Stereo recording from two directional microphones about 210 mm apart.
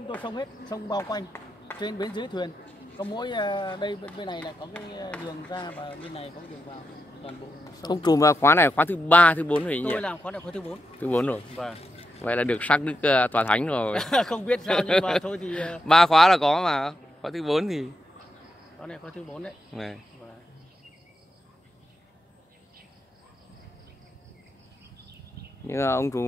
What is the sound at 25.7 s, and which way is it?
Speech, 10° left (ahead or behind).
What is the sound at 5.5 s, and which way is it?
Speech, 20° left (ahead or behind).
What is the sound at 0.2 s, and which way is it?
Speech, 20° left (ahead or behind).